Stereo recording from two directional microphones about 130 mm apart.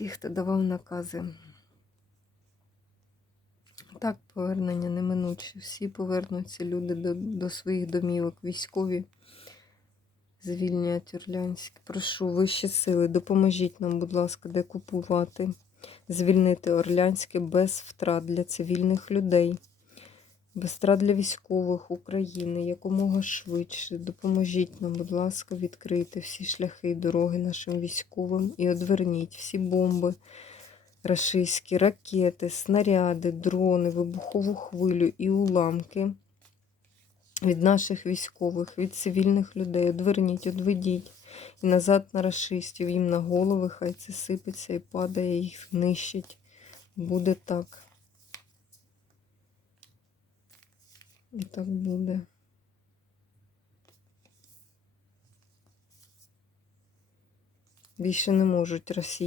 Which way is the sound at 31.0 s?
65° left (ahead or behind).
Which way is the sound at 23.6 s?
70° left (ahead or behind).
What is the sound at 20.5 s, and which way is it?
Speech, 60° left (ahead or behind).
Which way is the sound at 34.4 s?
80° left.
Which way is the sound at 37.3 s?
75° left (ahead or behind).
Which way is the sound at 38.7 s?
65° left (ahead or behind).